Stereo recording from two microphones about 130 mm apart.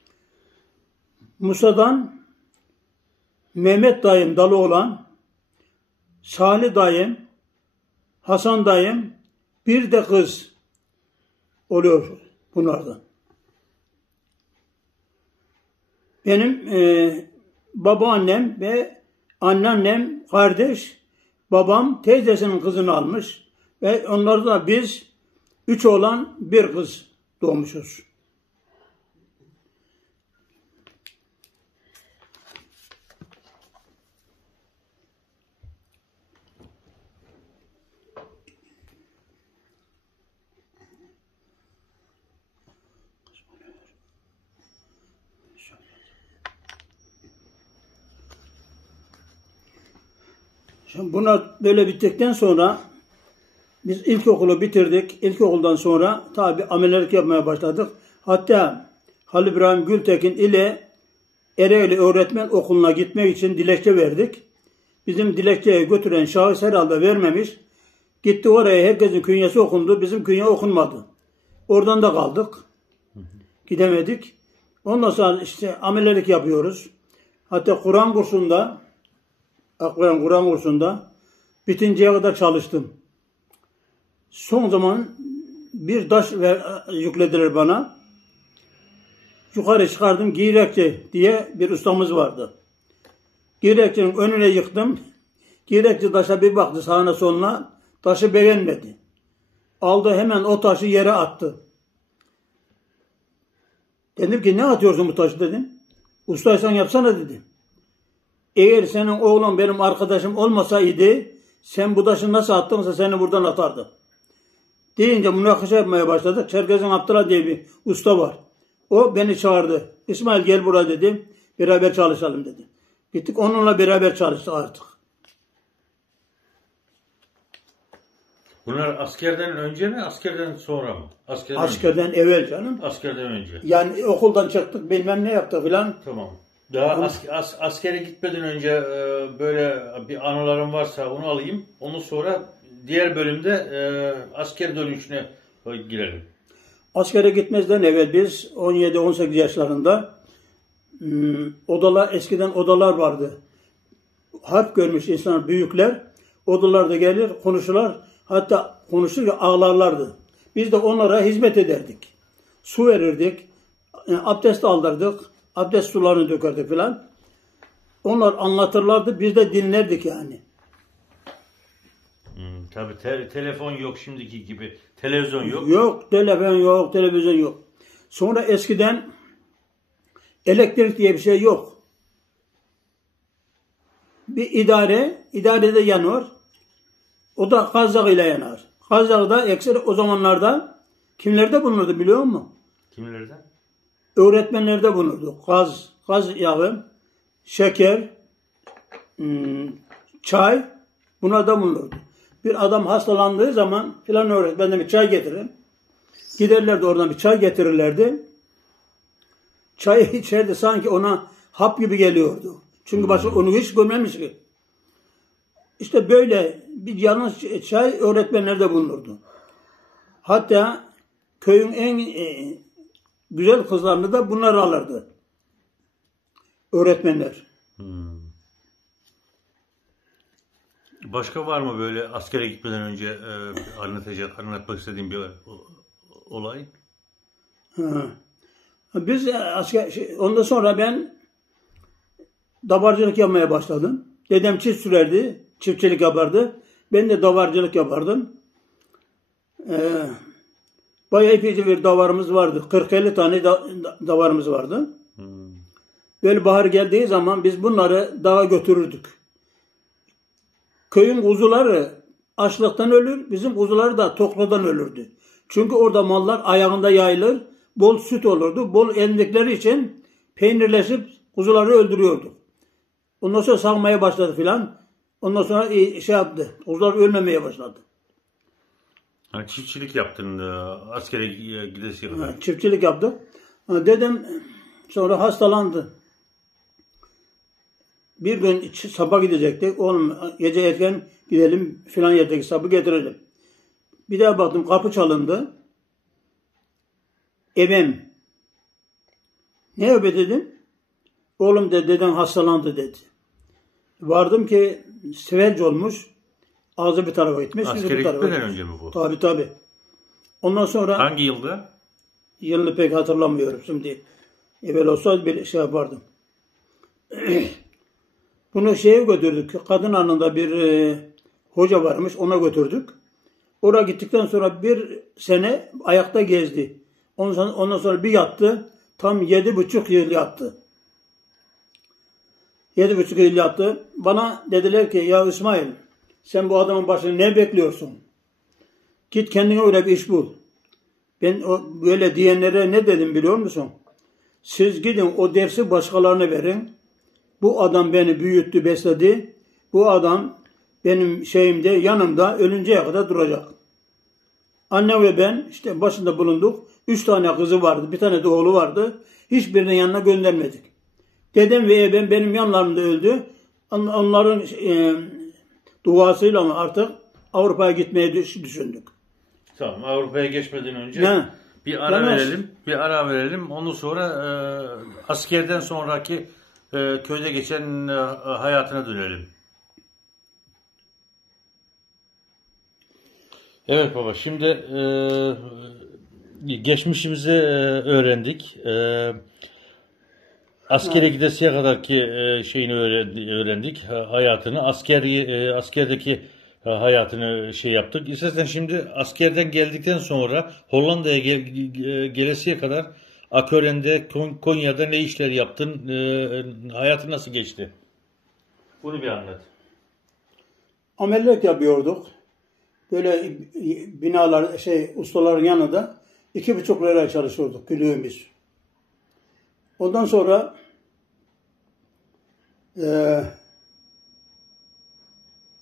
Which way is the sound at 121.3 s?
20° right (ahead or behind).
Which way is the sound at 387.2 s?
50° left (ahead or behind).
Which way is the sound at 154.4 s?
20° right (ahead or behind).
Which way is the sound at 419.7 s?
20° right (ahead or behind).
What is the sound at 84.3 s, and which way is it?
Speech, 20° right (ahead or behind).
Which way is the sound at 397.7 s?
50° right (ahead or behind).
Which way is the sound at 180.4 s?
25° right (ahead or behind).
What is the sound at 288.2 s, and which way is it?
Speech, 20° right (ahead or behind).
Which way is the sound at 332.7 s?
20° right (ahead or behind).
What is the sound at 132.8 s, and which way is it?
A man's voice, 10° right (ahead or behind).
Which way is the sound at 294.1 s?
20° right (ahead or behind).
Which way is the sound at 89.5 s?
20° right (ahead or behind).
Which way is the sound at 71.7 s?
20° right (ahead or behind).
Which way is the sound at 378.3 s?
15° right (ahead or behind).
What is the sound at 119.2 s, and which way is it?
A man's voice, 20° right (ahead or behind).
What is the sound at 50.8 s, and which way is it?
A man's voice, 20° right (ahead or behind).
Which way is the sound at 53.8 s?
25° right (ahead or behind).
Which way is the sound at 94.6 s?
15° right (ahead or behind).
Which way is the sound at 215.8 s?
20° right (ahead or behind).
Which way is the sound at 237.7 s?
20° right (ahead or behind).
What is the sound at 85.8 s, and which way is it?
Speech, 20° right (ahead or behind).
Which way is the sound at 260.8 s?
20° right (ahead or behind).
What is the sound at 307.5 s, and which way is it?
A man's voice, 15° right (ahead or behind).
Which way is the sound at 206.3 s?
20° right (ahead or behind).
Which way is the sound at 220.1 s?
20° right (ahead or behind).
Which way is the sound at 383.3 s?
40° right (ahead or behind).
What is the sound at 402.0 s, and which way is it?
Speech, 60° right (ahead or behind).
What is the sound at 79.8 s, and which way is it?
Speech, 20° right (ahead or behind).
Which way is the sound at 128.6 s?
15° right (ahead or behind).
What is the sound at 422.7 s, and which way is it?
Speech, 25° right (ahead or behind).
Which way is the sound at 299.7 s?
20° right (ahead or behind).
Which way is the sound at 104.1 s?
20° right (ahead or behind).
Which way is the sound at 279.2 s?
15° right (ahead or behind).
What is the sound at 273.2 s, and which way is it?
A man's voice, 20° right (ahead or behind).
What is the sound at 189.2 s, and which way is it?
A man's voice, 20° right (ahead or behind).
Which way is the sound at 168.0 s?
20° right (ahead or behind).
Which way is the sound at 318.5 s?
20° right (ahead or behind).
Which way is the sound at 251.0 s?
20° right (ahead or behind).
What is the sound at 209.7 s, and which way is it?
A man's voice, 20° right (ahead or behind).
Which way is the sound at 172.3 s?
Centre (ahead or behind).